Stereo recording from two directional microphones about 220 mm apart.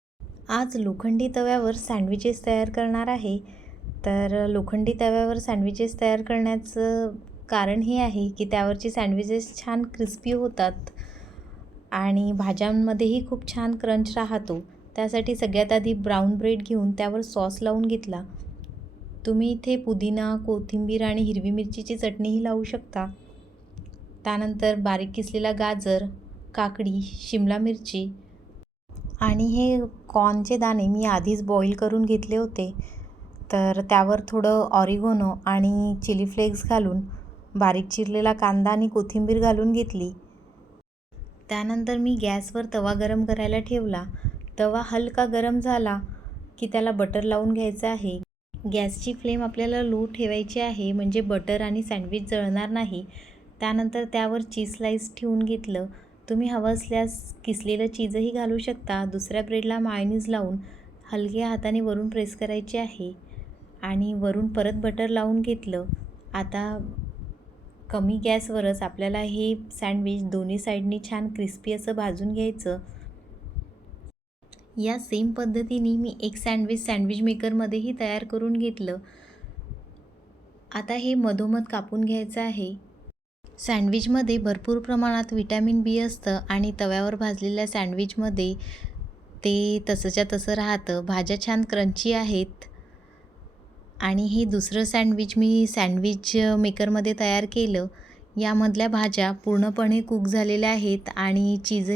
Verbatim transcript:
आज लोखंडी तव्यावर सँडविचेस तयार करणार आहे. तर लोखंडी तव्यावर सँडविचेस तयार करण्याचं कारण हे आहे की त्यावरची सँडविचेस छान क्रिस्पी होतात आणि भाज्यांमध्येही खूप छान क्रंच राहतो. त्यासाठी सगळ्यात आधी ब्राऊन ब्रेड घेऊन त्यावर सॉस लावून घेतला. तुम्ही इथे पुदिना, कोथिंबीर आणि हिरवी मिरचीची चटणीही लावू शकता. त्यानंतर बारीक किसलेला गाजर, काकडी, शिमला मिरची आणि हे कॉर्नचे दाणे मी आधीच बॉईल करून घेतले होते. तर त्यावर थोडं ऑरिगॅनो आणि चिली फ्लेक्स घालून बारीक चिरलेला कांदा आणि कोथिंबीर घालून घेतली. त्यानंतर मी गॅसवर तवा गरम करायला ठेवला. तवा हलका गरम झाला की त्याला बटर लावून घ्यायचं आहे. गॅसची फ्लेम आपल्याला लो ठेवायची आहे म्हणजे बटर आणि सँडविच जळणार नाही. त्यानंतर त्यावर चीज स्लाइस ठेवून घेतलं. तुम्ही हवं असल्यास किसलेलं चीजही घालू शकता. दुसऱ्या ब्रेडला मायोनीज लावून हलक्या हाताने वरून प्रेस करायचे आहे आणि वरून परत बटर लावून घेतलं. आता कमी गॅसवरच आपल्याला हे सँडविच दोन्ही साईडनी छान क्रिस्पी असं भाजून घ्यायचं. या सेम पद्धतीने मी एक सँडविच सँडविच मेकरमध्येही तयार करून घेतलं. आता हे मधोमध कापून घ्यायचं आहे. सँडविचमध्ये भरपूर प्रमाणात विटॅमिन बी असतं आणि तव्यावर भाजलेल्या सँडविचमध्ये ते तसंच्या तसं राहतं. भाज्या छान क्रंची आहेत. आणि हे दुसरं सँडविच मी सँडविच मेकरमध्ये तयार केलं. यामधल्या भाज्या पूर्णपणे कुक झालेल्या आहेत आणि चीज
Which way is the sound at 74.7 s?
5° right (ahead or behind).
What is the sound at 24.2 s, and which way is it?
A woman's voice, centre (ahead or behind).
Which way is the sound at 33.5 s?
10° left (ahead or behind).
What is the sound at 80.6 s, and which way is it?
Speech, centre (ahead or behind).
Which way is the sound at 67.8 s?
Centre (ahead or behind).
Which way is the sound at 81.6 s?
10° left (ahead or behind).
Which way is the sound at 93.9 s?
Centre (ahead or behind).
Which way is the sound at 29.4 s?
35° left (ahead or behind).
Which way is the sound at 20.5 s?
Centre (ahead or behind).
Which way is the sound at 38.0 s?
15° left (ahead or behind).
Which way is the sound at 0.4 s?
Centre (ahead or behind).